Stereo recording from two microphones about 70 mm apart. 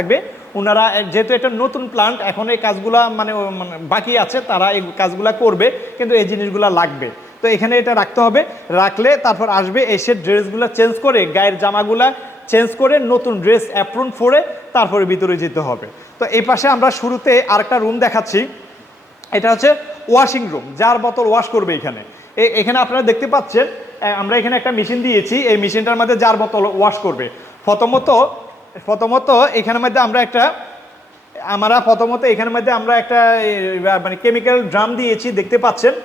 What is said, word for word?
থাকবে। ওনারা যেহেতু এটা নতুন প্লান্ট, এখন এই কাজগুলা মানে বাকি আছে, তারা এই কাজগুলা করবে, কিন্তু এই জিনিসগুলা লাগবে। তো এখানে এটা রাখতে হবে, রাখলে তারপর আসবে এসে ড্রেসগুলো চেঞ্জ করে, গায়ের জামাগুলা চেঞ্জ করে নতুন ড্রেস অ্যাপ্রন পরে তারপরে ভিতরে যেতে হবে। তো এই পাশে আমরা শুরুতে আরেকটা রুম দেখাচ্ছি, এটা হচ্ছে ওয়াশিং রুম, যার বোতল ওয়াশ করবে এখানে। এখানে আপনারা দেখতে পাচ্ছেন আমরা এখানে একটা মেশিন দিয়েছি, এই মেশিনটার মধ্যে যার বোতল ওয়াশ করবে। প্রথমত প্রথমত এখানের মধ্যে আমরা একটা আমরা প্রথমত এখানের মধ্যে আমরা একটা মানে কেমিক্যাল ড্রাম দিয়েছি, দেখতে পাচ্ছেন।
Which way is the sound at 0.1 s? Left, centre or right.
Left.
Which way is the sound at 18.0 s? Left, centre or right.
Left.